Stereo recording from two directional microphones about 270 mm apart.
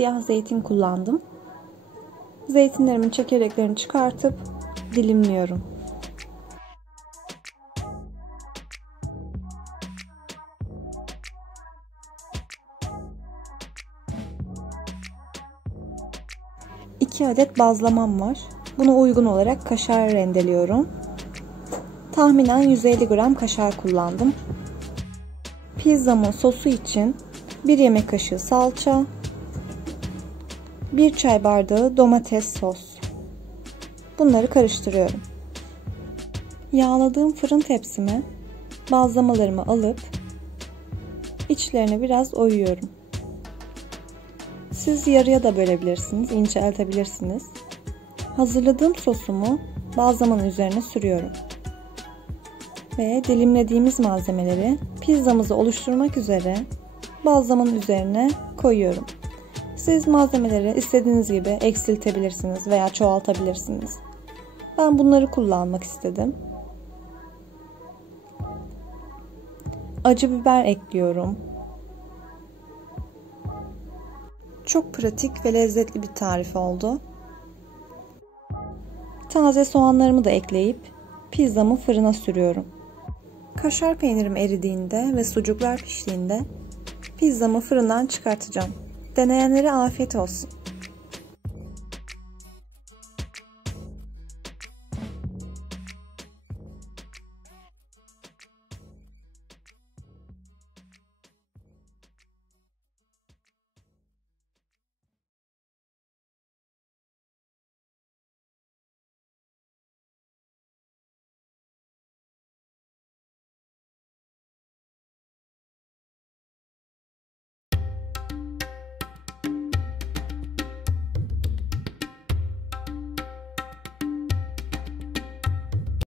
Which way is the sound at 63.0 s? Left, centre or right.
Centre.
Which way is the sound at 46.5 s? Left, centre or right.
Right.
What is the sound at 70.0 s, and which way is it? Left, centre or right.
Speech, centre.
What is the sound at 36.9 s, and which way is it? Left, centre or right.
Speech, right.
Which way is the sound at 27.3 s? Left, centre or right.
Centre.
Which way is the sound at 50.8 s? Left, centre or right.
Centre.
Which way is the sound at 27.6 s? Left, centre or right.
Centre.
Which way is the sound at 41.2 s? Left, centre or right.
Centre.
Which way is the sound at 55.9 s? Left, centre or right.
Centre.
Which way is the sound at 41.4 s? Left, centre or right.
Centre.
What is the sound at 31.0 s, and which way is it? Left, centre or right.
A woman's voice, centre.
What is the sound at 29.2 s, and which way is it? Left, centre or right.
Music, centre.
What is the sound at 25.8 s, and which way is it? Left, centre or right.
A woman's voice, centre.